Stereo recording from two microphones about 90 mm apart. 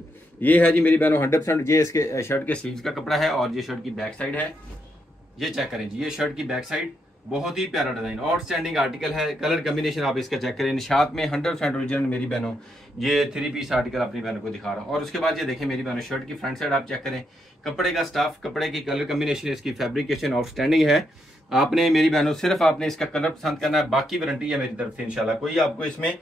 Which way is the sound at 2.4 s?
10° left (ahead or behind).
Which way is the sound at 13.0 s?
Centre (ahead or behind).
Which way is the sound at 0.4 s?
15° left (ahead or behind).